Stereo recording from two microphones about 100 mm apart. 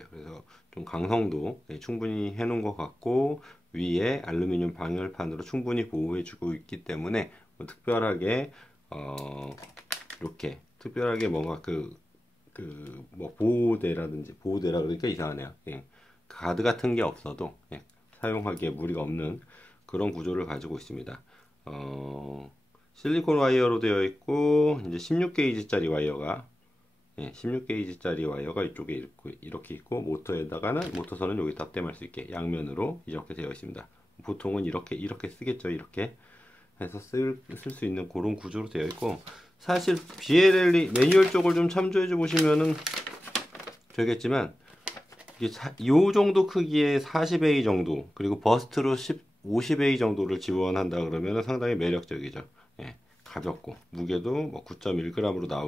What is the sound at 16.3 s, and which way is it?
Speech, 5° left (ahead or behind).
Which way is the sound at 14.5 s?
40° left (ahead or behind).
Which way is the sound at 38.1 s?
5° right (ahead or behind).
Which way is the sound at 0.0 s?
5° left (ahead or behind).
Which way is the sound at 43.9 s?
Centre (ahead or behind).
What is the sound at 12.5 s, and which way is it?
Speech, 15° left (ahead or behind).